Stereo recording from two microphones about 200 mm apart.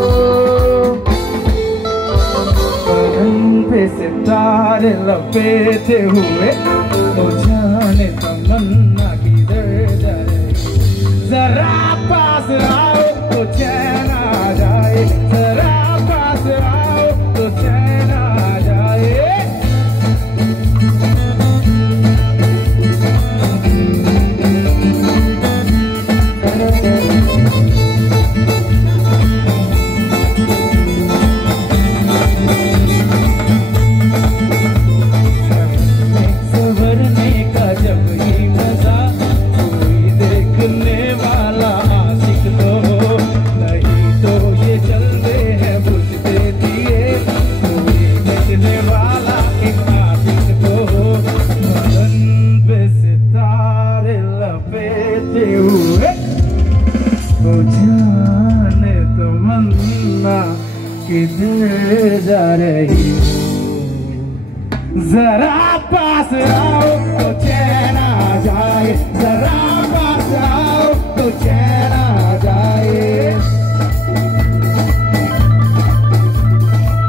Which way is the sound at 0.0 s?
20° right (ahead or behind).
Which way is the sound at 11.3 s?
60° left (ahead or behind).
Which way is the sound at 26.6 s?
55° left (ahead or behind).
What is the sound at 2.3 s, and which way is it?
Music, 20° right (ahead or behind).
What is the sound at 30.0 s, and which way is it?
Music, 60° left (ahead or behind).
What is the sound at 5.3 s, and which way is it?
Music, 30° left (ahead or behind).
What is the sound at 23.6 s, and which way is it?
Music, 55° left (ahead or behind).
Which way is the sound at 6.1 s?
50° left (ahead or behind).